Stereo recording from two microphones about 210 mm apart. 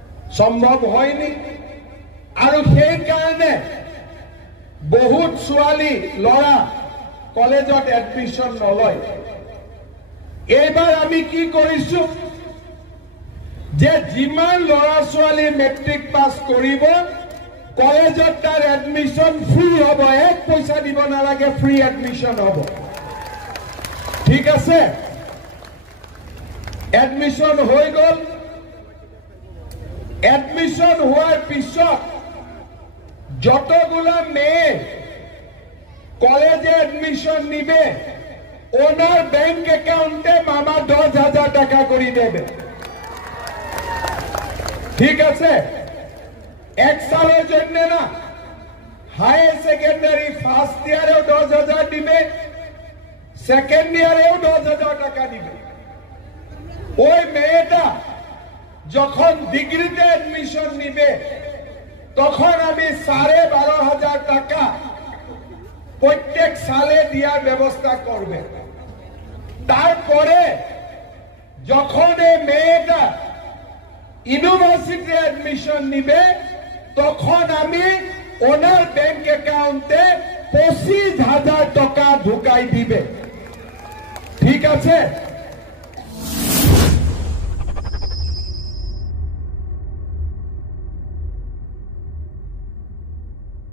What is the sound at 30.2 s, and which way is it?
Speech, 55° left (ahead or behind).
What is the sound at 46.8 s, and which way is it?
Speech, 55° left (ahead or behind).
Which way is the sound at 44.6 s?
55° left (ahead or behind).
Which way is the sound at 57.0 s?
60° left (ahead or behind).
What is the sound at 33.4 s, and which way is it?
Speech, 55° left (ahead or behind).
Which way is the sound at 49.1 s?
55° left (ahead or behind).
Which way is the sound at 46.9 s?
55° left (ahead or behind).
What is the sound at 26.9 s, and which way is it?
Speech, 55° left (ahead or behind).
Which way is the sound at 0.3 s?
60° left (ahead or behind).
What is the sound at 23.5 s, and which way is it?
Run, 55° left (ahead or behind).